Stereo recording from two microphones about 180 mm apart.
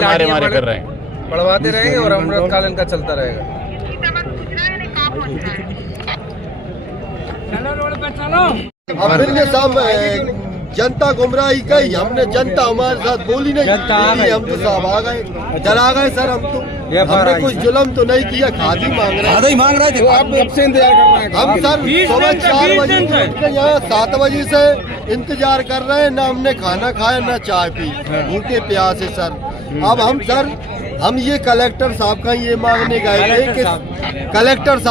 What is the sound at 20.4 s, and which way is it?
A man's voice, 60° left (ahead or behind).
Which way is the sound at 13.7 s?
25° left (ahead or behind).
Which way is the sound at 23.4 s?
Centre (ahead or behind).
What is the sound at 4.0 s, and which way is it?
Vehicle, 50° right (ahead or behind).